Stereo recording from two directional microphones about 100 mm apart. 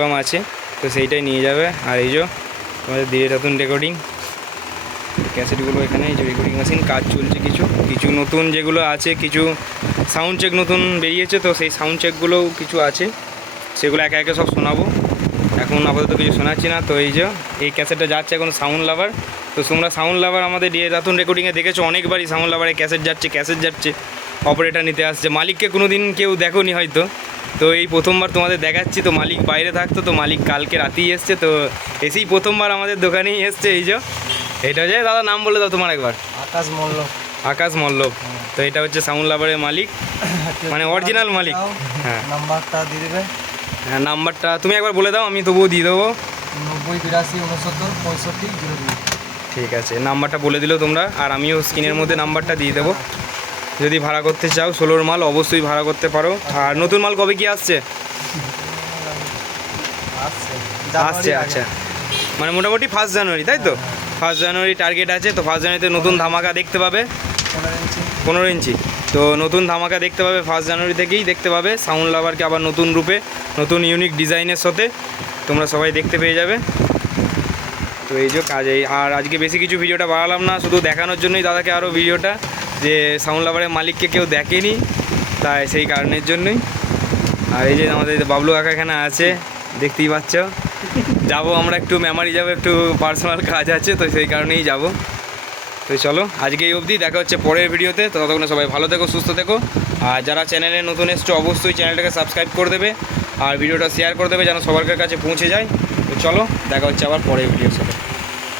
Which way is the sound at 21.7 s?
Centre (ahead or behind).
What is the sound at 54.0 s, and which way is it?
Speech, 5° right (ahead or behind).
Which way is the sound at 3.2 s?
15° right (ahead or behind).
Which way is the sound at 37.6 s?
15° right (ahead or behind).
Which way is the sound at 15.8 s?
10° right (ahead or behind).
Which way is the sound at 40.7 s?
15° right (ahead or behind).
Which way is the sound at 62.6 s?
30° right (ahead or behind).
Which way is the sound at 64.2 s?
10° right (ahead or behind).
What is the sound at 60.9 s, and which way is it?
Speech, 15° right (ahead or behind).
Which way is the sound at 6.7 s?
20° right (ahead or behind).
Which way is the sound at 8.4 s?
20° right (ahead or behind).